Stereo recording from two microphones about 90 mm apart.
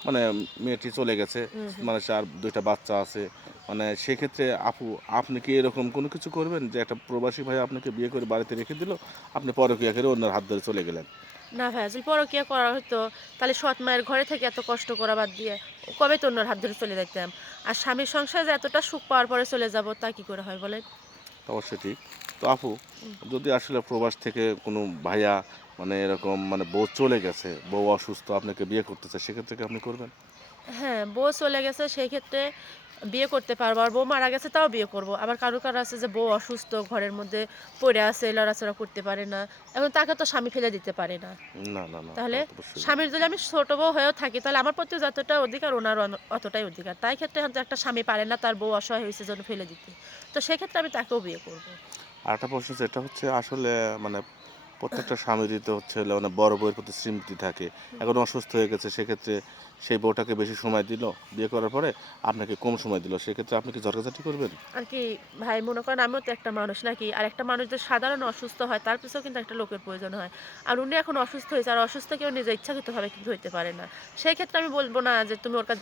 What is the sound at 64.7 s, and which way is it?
Speech, 30° right (ahead or behind).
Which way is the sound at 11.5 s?
25° right (ahead or behind).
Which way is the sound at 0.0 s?
35° right (ahead or behind).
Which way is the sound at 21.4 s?
30° right (ahead or behind).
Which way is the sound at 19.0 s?
25° right (ahead or behind).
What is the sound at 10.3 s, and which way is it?
Speech, 35° right (ahead or behind).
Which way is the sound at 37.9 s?
25° right (ahead or behind).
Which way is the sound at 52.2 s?
35° right (ahead or behind).